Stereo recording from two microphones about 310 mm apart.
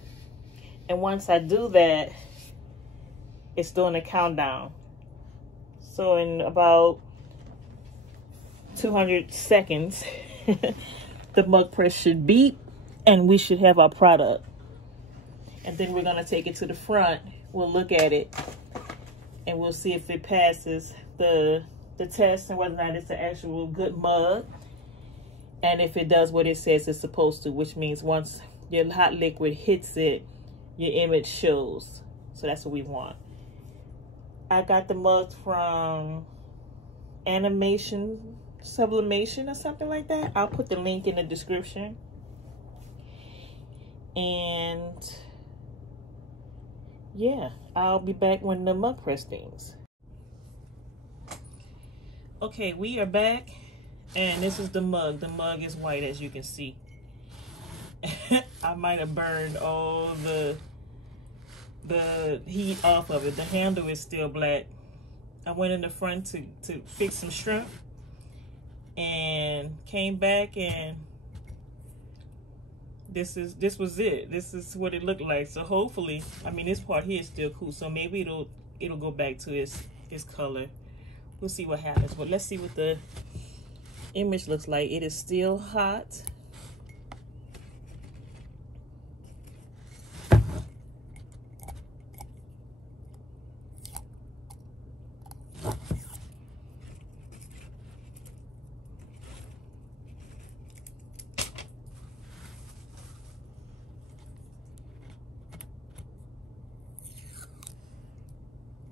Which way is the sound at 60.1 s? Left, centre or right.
Centre.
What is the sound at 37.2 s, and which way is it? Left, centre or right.
A woman's voice, right.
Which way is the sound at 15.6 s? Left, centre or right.
Right.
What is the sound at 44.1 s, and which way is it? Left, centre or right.
Speech, centre.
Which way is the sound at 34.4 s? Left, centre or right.
Right.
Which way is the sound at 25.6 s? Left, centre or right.
Centre.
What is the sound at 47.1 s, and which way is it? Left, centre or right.
Speech, centre.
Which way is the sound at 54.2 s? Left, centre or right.
Centre.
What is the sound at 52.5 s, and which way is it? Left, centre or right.
Speech, centre.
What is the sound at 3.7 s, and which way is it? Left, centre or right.
Speech, centre.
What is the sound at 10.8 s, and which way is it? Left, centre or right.
Speech, centre.